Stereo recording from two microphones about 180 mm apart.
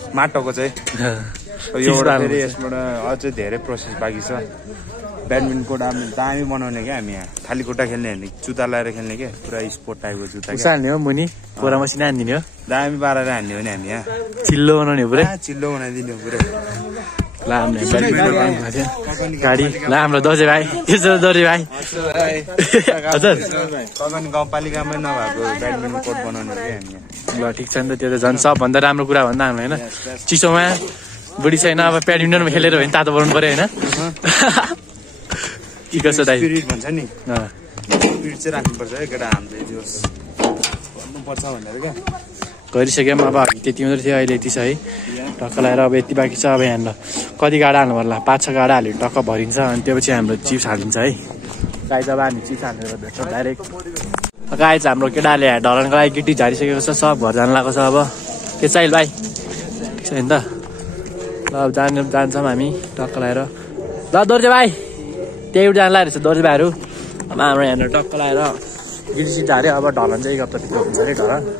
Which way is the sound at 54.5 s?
Centre (ahead or behind).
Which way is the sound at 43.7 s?
Centre (ahead or behind).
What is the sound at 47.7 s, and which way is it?
Speech, 5° right (ahead or behind).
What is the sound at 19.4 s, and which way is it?
Speech, 20° right (ahead or behind).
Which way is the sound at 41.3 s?
25° left (ahead or behind).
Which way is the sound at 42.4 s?
Centre (ahead or behind).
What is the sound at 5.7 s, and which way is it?
Speech, 20° right (ahead or behind).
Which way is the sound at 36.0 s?
Centre (ahead or behind).